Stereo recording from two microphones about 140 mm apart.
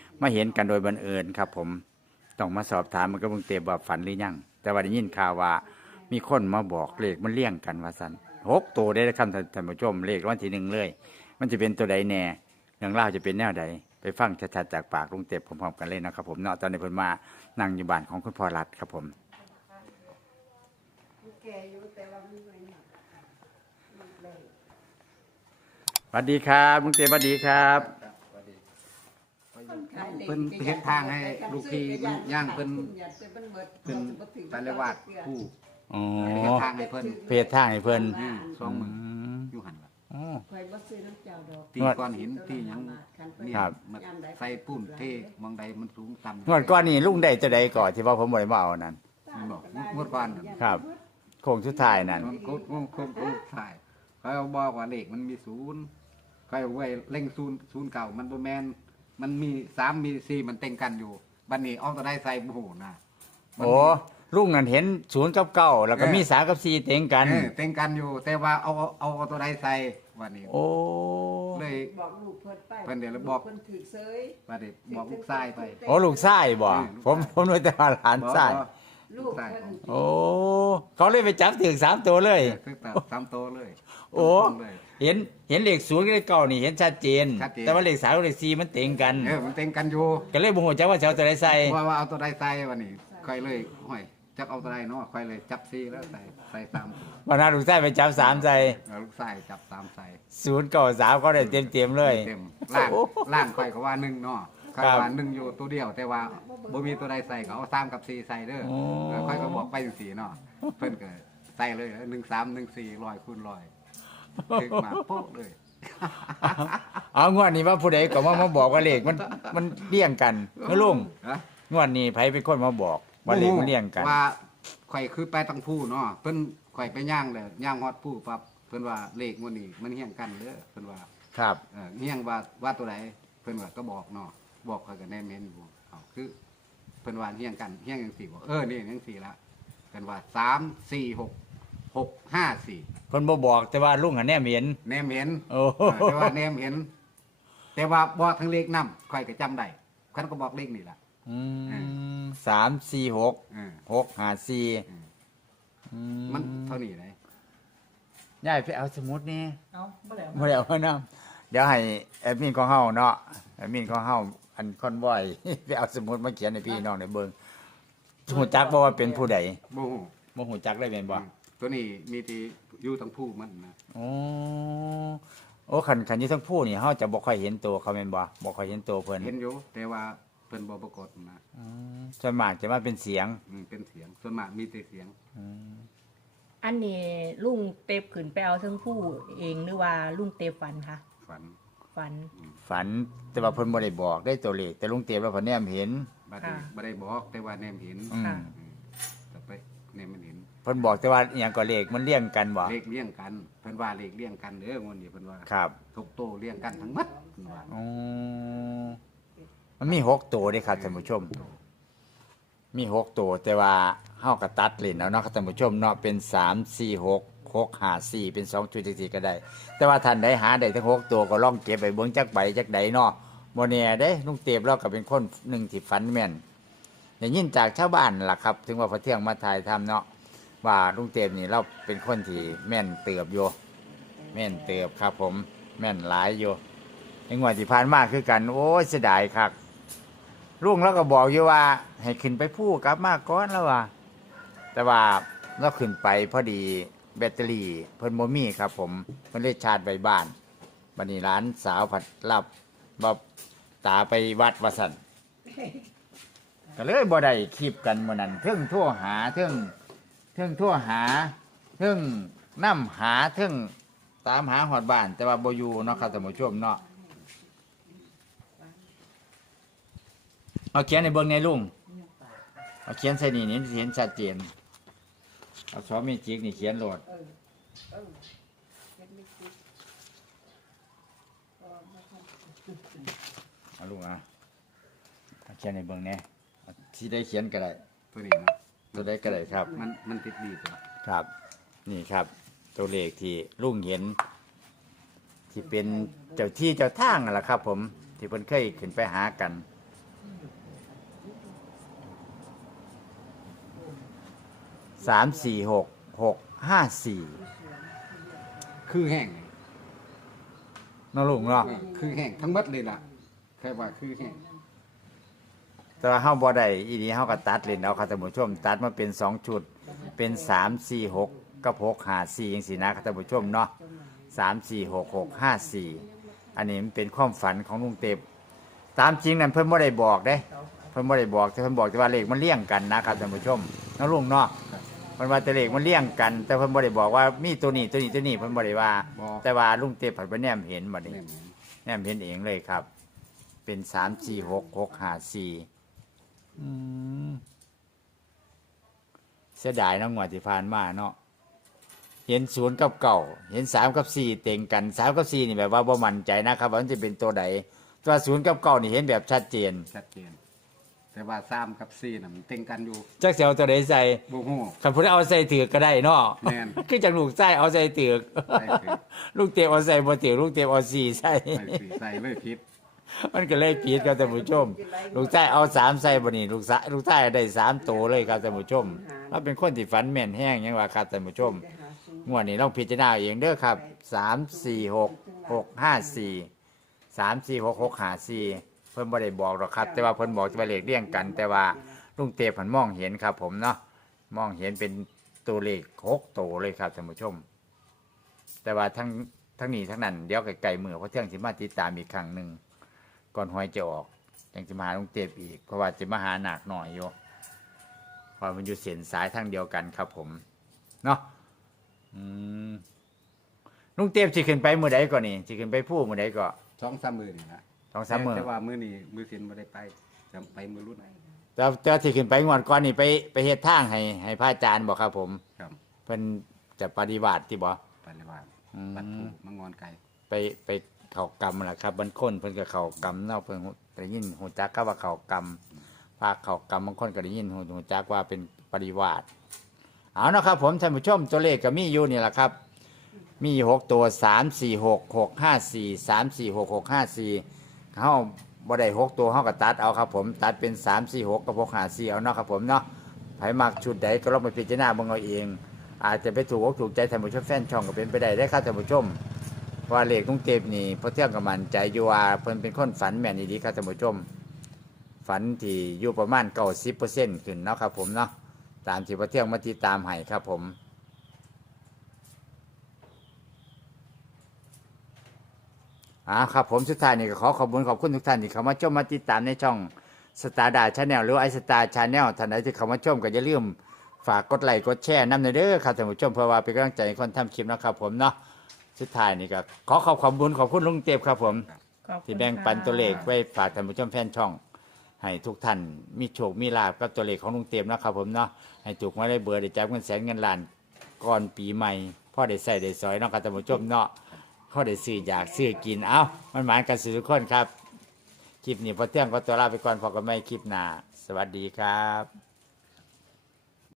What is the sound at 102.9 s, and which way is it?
Speech, 30° left (ahead or behind).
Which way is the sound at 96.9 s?
35° left (ahead or behind).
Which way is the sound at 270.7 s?
40° left (ahead or behind).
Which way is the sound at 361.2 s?
10° left (ahead or behind).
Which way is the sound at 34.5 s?
Centre (ahead or behind).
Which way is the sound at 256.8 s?
10° left (ahead or behind).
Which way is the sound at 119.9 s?
30° left (ahead or behind).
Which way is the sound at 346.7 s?
35° left (ahead or behind).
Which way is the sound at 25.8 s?
5° right (ahead or behind).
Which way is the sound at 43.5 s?
35° left (ahead or behind).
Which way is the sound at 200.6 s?
30° left (ahead or behind).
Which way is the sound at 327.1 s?
20° left (ahead or behind).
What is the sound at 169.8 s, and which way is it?
Speech, 15° left (ahead or behind).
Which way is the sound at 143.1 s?
45° left (ahead or behind).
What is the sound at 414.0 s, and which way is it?
Speech, 5° left (ahead or behind).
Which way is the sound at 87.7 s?
50° left (ahead or behind).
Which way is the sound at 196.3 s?
10° left (ahead or behind).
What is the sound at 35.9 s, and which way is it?
Speech, 45° left (ahead or behind).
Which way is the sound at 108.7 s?
40° left (ahead or behind).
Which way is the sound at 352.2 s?
40° left (ahead or behind).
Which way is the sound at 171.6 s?
10° left (ahead or behind).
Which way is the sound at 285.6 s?
75° left (ahead or behind).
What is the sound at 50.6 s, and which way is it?
Speech, 35° left (ahead or behind).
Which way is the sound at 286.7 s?
50° left (ahead or behind).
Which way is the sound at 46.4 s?
35° left (ahead or behind).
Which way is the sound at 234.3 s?
45° left (ahead or behind).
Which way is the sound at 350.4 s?
45° left (ahead or behind).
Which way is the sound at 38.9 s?
30° left (ahead or behind).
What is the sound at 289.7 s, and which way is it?
Speech, 10° left (ahead or behind).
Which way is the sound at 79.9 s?
35° left (ahead or behind).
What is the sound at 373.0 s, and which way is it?
Speech, 40° left (ahead or behind).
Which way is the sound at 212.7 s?
35° left (ahead or behind).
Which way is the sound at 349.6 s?
35° left (ahead or behind).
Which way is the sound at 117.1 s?
40° left (ahead or behind).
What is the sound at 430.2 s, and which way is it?
Speech, 35° left (ahead or behind).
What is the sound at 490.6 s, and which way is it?
A man's voice, 45° left (ahead or behind).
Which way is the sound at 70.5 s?
40° left (ahead or behind).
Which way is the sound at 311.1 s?
30° left (ahead or behind).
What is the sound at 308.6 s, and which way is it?
Music, 40° left (ahead or behind).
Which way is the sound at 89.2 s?
5° left (ahead or behind).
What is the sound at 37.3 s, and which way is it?
A man's voice, 35° left (ahead or behind).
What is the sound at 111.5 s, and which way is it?
Speech, 5° left (ahead or behind).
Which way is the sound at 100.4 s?
35° left (ahead or behind).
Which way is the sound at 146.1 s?
10° left (ahead or behind).